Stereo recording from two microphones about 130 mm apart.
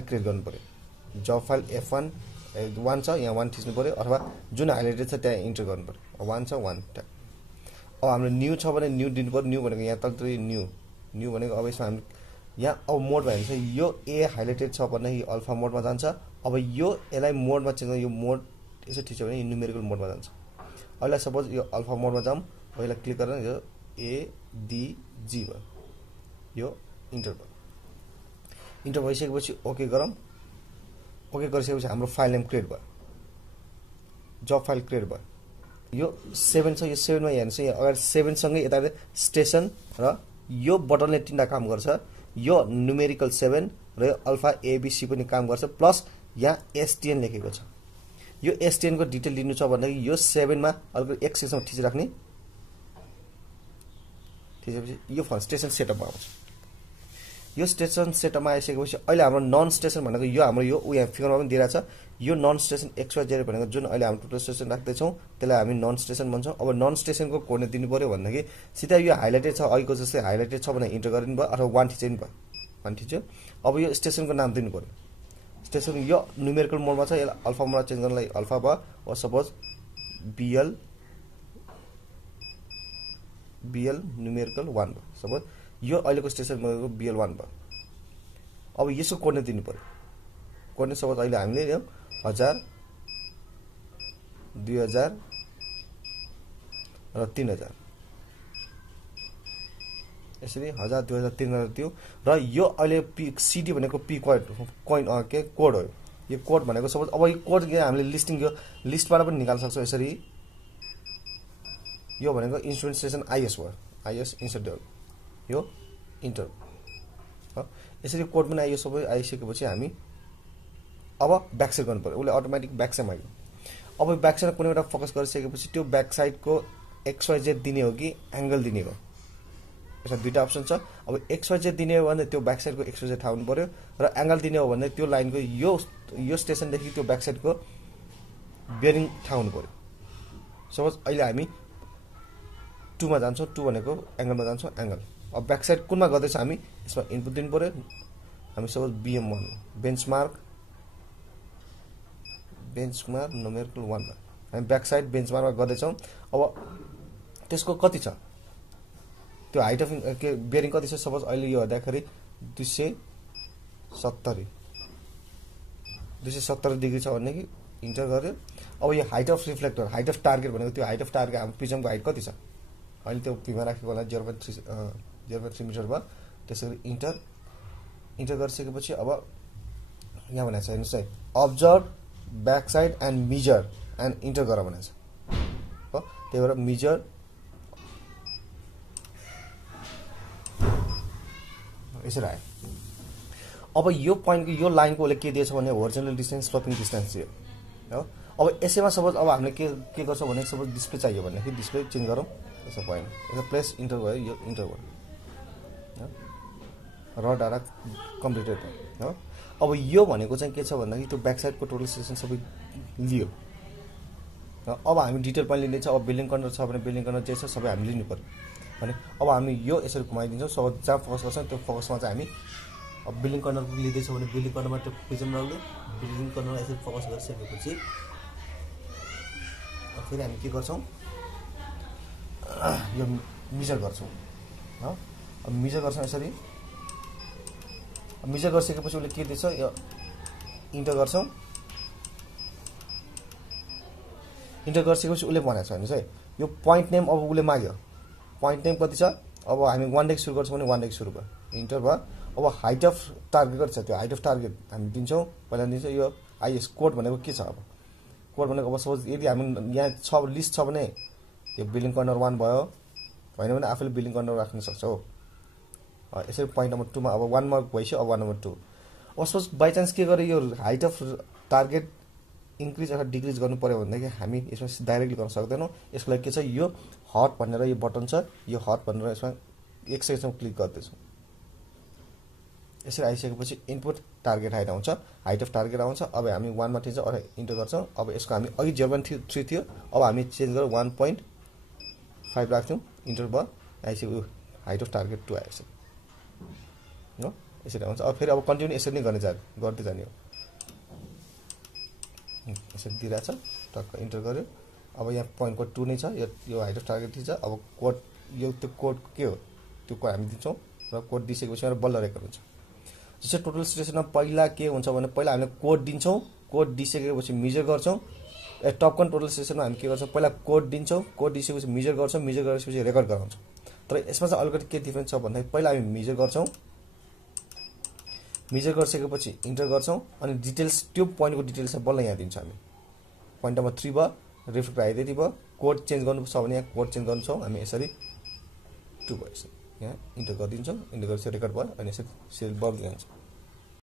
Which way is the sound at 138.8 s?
60° right (ahead or behind).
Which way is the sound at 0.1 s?
55° right (ahead or behind).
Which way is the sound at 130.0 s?
60° right (ahead or behind).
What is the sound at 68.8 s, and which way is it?
Speech, 70° right (ahead or behind).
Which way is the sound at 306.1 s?
65° right (ahead or behind).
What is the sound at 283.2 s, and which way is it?
Speech, 60° right (ahead or behind).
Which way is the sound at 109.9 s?
60° right (ahead or behind).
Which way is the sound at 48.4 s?
70° right (ahead or behind).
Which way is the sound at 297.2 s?
60° right (ahead or behind).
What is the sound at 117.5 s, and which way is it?
Speech, 55° right (ahead or behind).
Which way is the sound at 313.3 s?
45° right (ahead or behind).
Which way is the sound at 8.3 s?
65° right (ahead or behind).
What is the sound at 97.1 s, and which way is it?
Speech, 60° right (ahead or behind).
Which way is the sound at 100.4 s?
60° right (ahead or behind).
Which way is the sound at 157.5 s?
55° right (ahead or behind).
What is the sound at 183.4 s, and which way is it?
Speech, 50° right (ahead or behind).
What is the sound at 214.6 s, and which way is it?
A man's voice, 55° right (ahead or behind).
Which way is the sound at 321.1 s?
50° right (ahead or behind).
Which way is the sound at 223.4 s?
30° right (ahead or behind).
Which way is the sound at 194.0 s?
45° right (ahead or behind).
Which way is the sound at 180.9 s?
50° right (ahead or behind).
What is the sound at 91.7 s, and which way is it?
Speech, 60° right (ahead or behind).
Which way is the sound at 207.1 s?
45° right (ahead or behind).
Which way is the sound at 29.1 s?
60° right (ahead or behind).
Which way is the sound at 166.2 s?
60° right (ahead or behind).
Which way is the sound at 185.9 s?
50° right (ahead or behind).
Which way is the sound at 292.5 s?
60° right (ahead or behind).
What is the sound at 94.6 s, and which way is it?
Speech, 60° right (ahead or behind).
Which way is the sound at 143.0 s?
55° right (ahead or behind).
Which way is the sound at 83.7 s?
65° right (ahead or behind).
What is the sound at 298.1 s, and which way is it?
Speech, 65° right (ahead or behind).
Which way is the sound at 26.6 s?
65° right (ahead or behind).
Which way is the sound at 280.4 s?
50° right (ahead or behind).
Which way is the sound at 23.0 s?
65° right (ahead or behind).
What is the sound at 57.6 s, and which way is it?
Speech, 60° right (ahead or behind).